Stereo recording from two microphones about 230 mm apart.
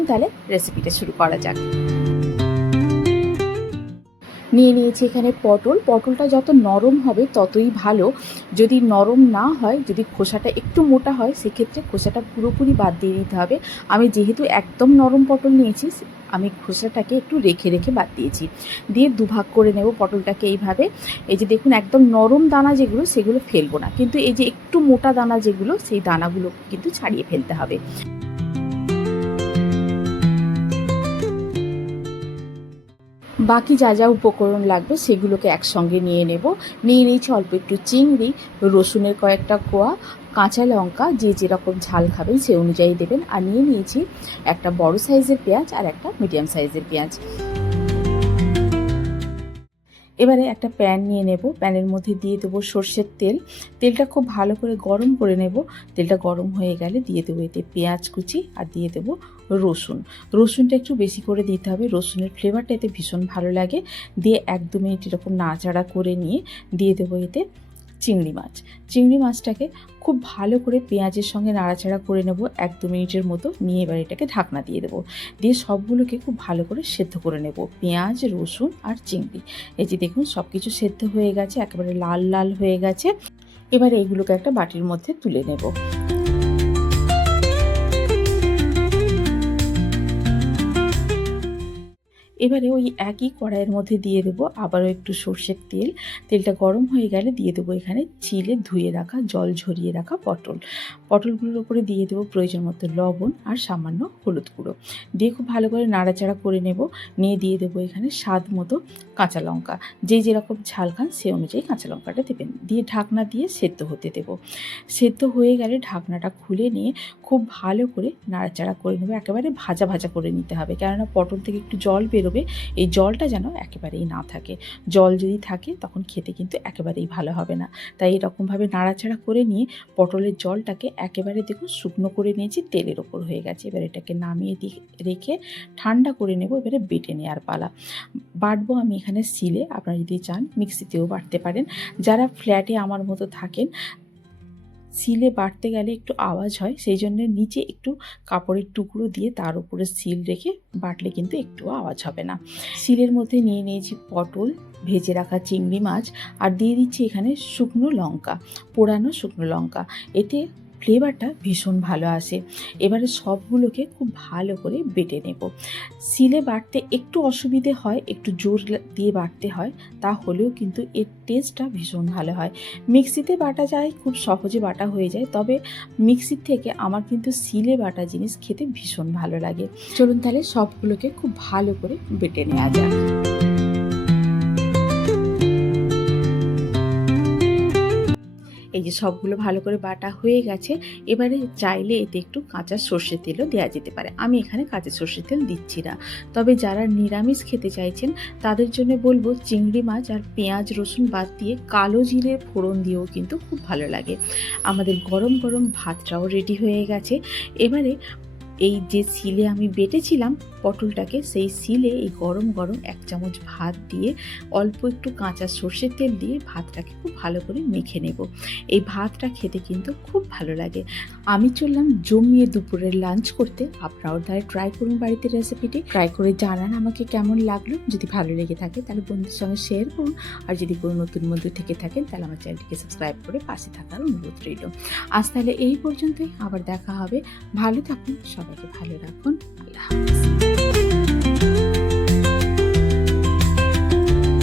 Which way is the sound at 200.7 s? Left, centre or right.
Centre.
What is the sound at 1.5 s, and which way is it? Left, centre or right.
Music, centre.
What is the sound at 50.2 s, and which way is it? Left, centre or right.
Speech, centre.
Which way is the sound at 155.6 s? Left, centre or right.
Centre.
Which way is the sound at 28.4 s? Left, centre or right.
Centre.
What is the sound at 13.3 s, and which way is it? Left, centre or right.
A woman's voice, centre.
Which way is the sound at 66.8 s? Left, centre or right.
Centre.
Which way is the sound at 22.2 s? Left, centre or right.
Centre.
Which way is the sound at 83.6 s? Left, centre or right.
Centre.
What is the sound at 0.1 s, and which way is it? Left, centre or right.
A woman's voice, centre.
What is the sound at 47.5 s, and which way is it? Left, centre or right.
Music, centre.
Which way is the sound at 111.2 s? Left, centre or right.
Centre.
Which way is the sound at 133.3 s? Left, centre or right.
Centre.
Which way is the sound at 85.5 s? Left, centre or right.
Centre.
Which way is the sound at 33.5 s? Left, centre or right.
Centre.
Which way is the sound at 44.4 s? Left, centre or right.
Centre.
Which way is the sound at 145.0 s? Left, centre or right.
Centre.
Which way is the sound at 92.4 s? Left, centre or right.
Centre.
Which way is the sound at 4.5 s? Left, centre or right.
Centre.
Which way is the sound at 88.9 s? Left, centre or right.
Centre.